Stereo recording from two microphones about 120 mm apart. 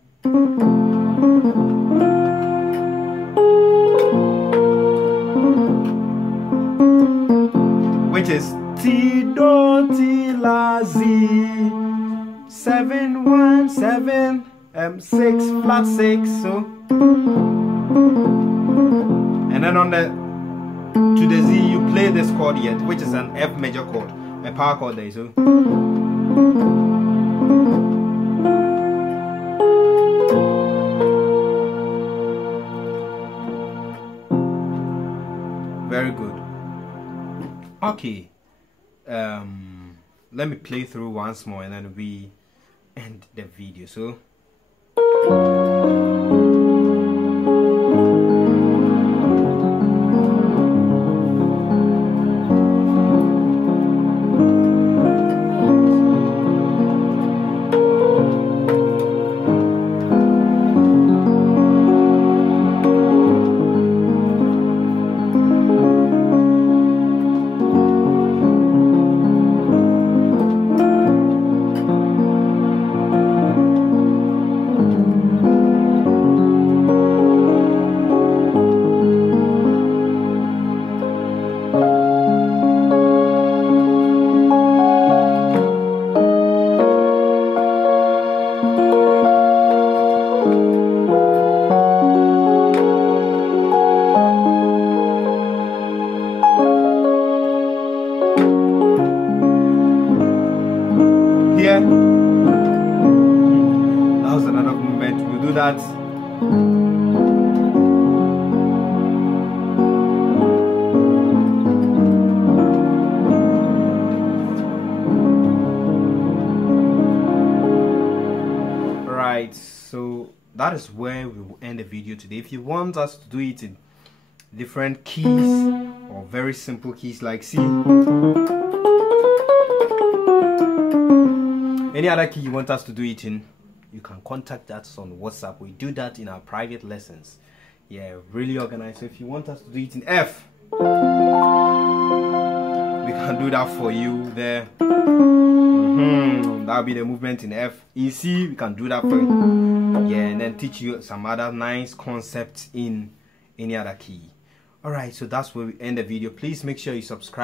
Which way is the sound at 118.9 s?
5° left (ahead or behind).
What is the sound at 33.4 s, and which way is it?
Music, 50° left (ahead or behind).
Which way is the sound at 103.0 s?
45° right (ahead or behind).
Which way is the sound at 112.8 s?
40° right (ahead or behind).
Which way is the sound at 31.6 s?
45° right (ahead or behind).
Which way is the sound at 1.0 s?
45° right (ahead or behind).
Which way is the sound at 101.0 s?
80° left.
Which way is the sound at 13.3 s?
Centre (ahead or behind).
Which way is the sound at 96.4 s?
45° right (ahead or behind).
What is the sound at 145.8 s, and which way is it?
Speech, 5° right (ahead or behind).